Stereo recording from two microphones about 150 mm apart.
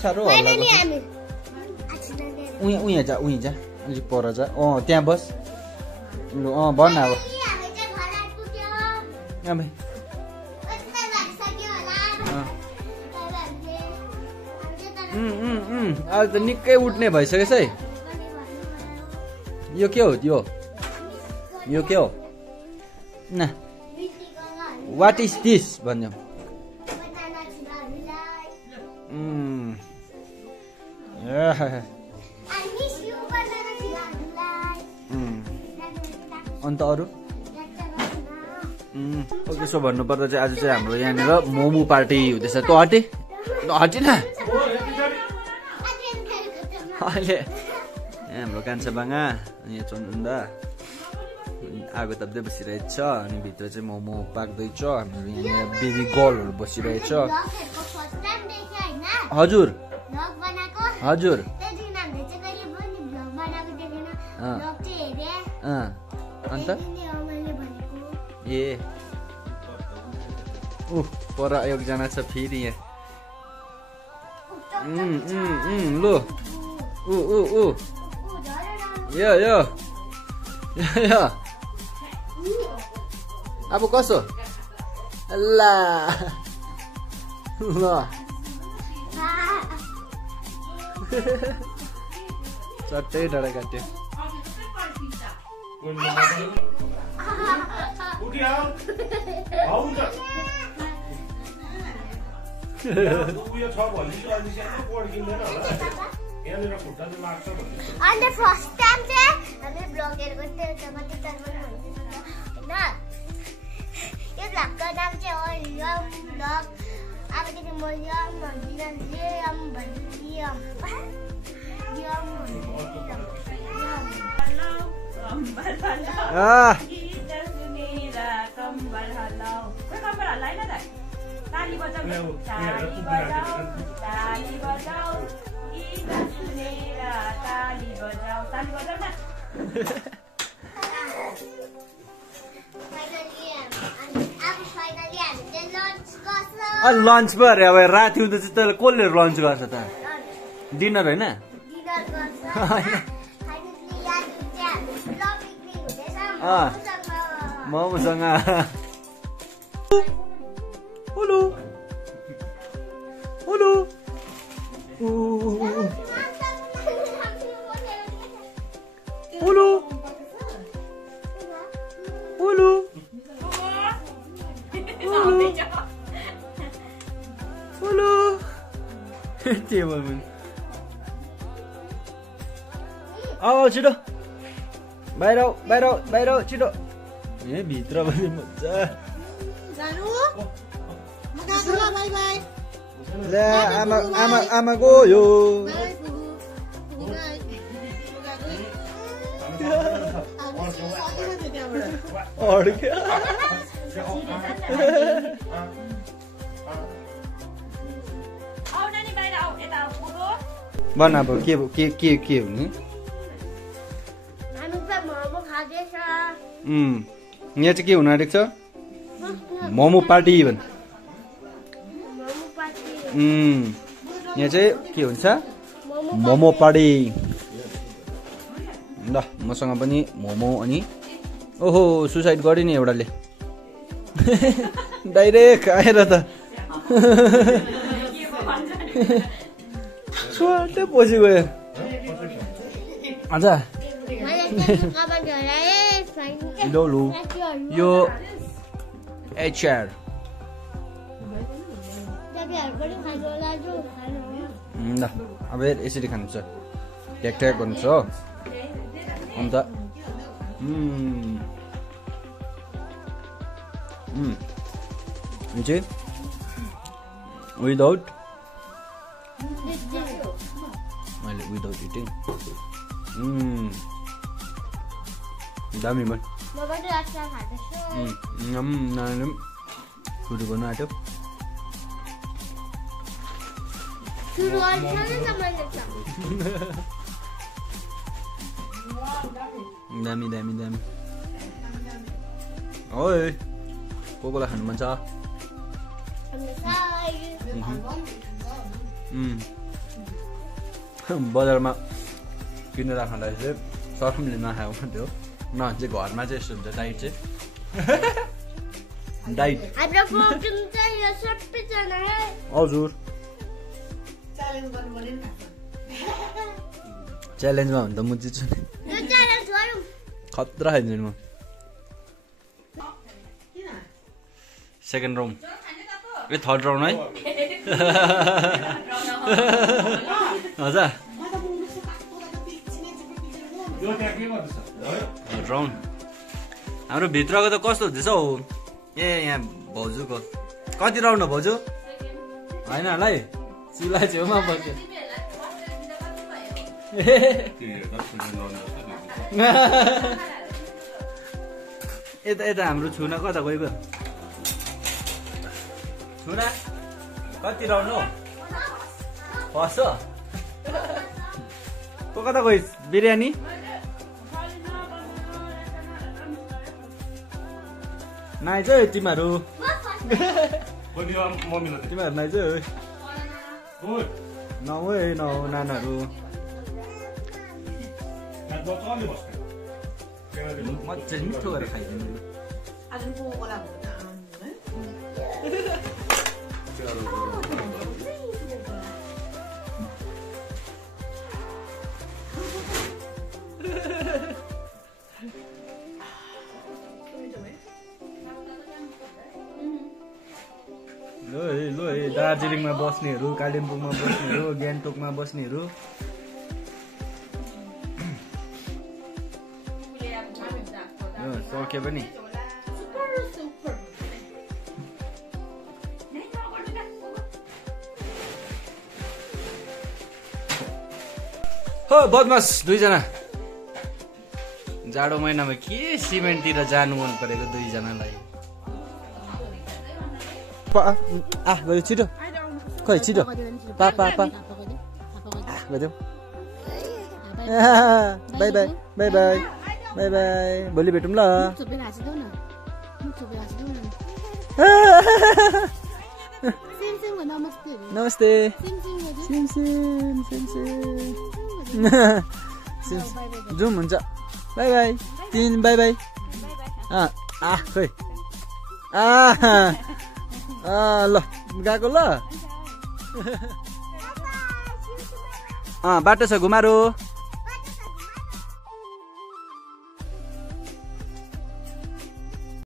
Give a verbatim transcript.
साह्रो हल्ला उहाँ उहाँ जा उहाँ जा अलिक पर जा अँ त्यहाँ बस अँ भन अब आज त निकै उठ्ने भइसकेछ है यो के हो यो यो के हो न वाट इज दिस भन्यो अन्त अरू ओके सो भन्नुपर्दा चाहिँ आज चाहिँ हाम्रो यहाँनिर मोमो पार्टी हुँदैछ तँ हटे हटेन अहिले यहाँ हाम्रो कान्छा बाङ्गा अनि यहाँ चन्दुन्दा आगो ताप्दै बसिरहेछ अनि भित्र चाहिँ मोमो पाक्दैछ हाम्रो यहाँ बेबी गर्लहरू बसिरहेछ हजुर हजुर अन्त ए ऊ पर एकजना छ फेरि यहाँ लो ऊ ऊ ऊ यो यो अब कसो अल्ला ल चट्टै डाँडा काट्यो अन्त फर्स्ट टाइम चाहिँ हामी ब्लगहरुको त्यतामा त्यतामा हैन यो ब्लगको नाम चाहिँ हो यम ब्लग अब चाहिँ म यम भन्दिन यम भन्दिम यम कम्बल हलाउ गीत सुनेर कम्बल हलाउ के कम्बल हलाइन त ताली बजाऊ ताली बजाऊ ताली बजाऊ गीत सुनेर ताली बजाऊ ताली बजाऊ न लन्च भयो अरे अब राति हुँदा चाहिँ तैँले कसले लन्च गर्छ त डिनर होइन मोमोसँग hello hello hello hello hello table आऊ छिटो बाहिर बाहिर बाहिर छिटो ए भित्र पनि मजा जानु म गएको ल बाइ बाइ ल आमा आमा आमा गयो अड्क्यो आउ नानी बाहिर आउ यता आउ भन अब के के के के हुने उम् यहाँ चाहिँ के हुन आँटेको छ मोमो पार्टी भन् उम् यहाँ चाहिँ के हुन्छ मोमो पार्टी ल मसँग पनि मोमो अनि ओहो सुसाइड गरे नि एउटाले डाइरेक्ट आएर त स्वाटै पसी गयो आजा लो लो यो H R. ल अब यसरी खान्छ ट्याक हुन्छ हो अन्त चाहिँ विदाउट मैले विदाउट इटिङ दामी मन सुरु गर्नु आँट्यो दामी दामी दामी ओए कोकोला खानु मन छ बजारमा किनेर खाँदाखेरि चाहिँ सरमले नखाएको भन्थ्यो न चाहिँ घरमा चाहिँ यस्तो हुन्छ डाइट चाहिँ डाइट हजुर च्यालेन्जमा हुन्छ म जित्छु नि खतरा खाइदिनु म सेकेन्ड राउन्ड ए थर्ड राउन्ड है हजुर थर्ड राउन्ड हाम्रो भित्रको त कस्तो हुँदैछ हौ ए यहाँ भाउजूको कति राउन्ड हो भाउजू होइन होला है चुला छेउमा बस्यो यता यता हाम्रो छुना कता गइगयो छुना कति राउन्ड हो फर्स्ट हो को कता गइस बिरयानी नाइज है तिमीहरू तिमीहरू नाइज है नौ है नौ नानाहरू मजाले मिठो गरेर खाइदिनु लो है लो है दार्जिलिङमा बस्नेहरू कालिम्पोङमा बस्नेहरू गान्तोकमा बस्नेहरू सक्यो पनि हो बदमास दुईजना जाडो महिनामा के सिमेन्टतिर जानु मन परेको दुईजनालाई आ गयो छिटो खै छिटो पा पा पा गयो by by by by by by भोलि भेटौँ ल नमस्ते सिम सिम सिम सिम जाउँ हुन्छ बाई बाई तिन बाई बाई आ खै आ ल गएको ल अँ बाटो छ घुमारो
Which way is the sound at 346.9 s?
30° left (ahead or behind).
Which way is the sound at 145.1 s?
5° left (ahead or behind).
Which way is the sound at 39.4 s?
15° right (ahead or behind).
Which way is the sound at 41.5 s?
Centre (ahead or behind).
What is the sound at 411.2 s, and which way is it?
Speech, 15° left (ahead or behind).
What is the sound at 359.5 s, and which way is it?
Speech, 15° right (ahead or behind).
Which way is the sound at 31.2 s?
Centre (ahead or behind).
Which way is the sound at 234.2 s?
Centre (ahead or behind).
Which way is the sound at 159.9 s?
Centre (ahead or behind).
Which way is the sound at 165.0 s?
15° left (ahead or behind).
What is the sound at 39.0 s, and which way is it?
Speech, 5° left (ahead or behind).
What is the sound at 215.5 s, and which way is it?
Speech, 15° left (ahead or behind).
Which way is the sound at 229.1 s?
Centre (ahead or behind).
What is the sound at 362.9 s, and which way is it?
Speech, centre (ahead or behind).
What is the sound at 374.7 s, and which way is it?
Music, 20° left (ahead or behind).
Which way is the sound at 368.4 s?
25° left (ahead or behind).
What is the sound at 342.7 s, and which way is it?
Speech, 25° left (ahead or behind).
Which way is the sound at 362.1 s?
10° left (ahead or behind).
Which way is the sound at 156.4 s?
20° left (ahead or behind).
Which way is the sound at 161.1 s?
Centre (ahead or behind).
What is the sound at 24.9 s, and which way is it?
Speech, 5° left (ahead or behind).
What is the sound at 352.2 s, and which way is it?
Speech, centre (ahead or behind).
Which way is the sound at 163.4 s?
15° left (ahead or behind).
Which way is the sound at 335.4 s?
5° right (ahead or behind).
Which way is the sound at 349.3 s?
30° left (ahead or behind).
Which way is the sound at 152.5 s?
20° left (ahead or behind).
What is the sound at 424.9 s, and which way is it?
Speech, 20° right (ahead or behind).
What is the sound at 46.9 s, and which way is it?
Music, 10° right (ahead or behind).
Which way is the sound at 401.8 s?
10° left (ahead or behind).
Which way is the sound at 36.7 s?
5° right (ahead or behind).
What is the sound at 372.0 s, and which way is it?
Music, 20° left (ahead or behind).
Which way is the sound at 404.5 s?
20° left (ahead or behind).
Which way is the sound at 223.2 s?
10° left (ahead or behind).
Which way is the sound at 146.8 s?
20° left (ahead or behind).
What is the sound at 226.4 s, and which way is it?
Speech, 5° right (ahead or behind).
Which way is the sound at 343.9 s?
35° left (ahead or behind).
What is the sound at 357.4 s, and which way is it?
Speech, 20° right (ahead or behind).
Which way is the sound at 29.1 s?
5° left (ahead or behind).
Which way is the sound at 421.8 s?
15° right (ahead or behind).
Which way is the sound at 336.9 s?
5° right (ahead or behind).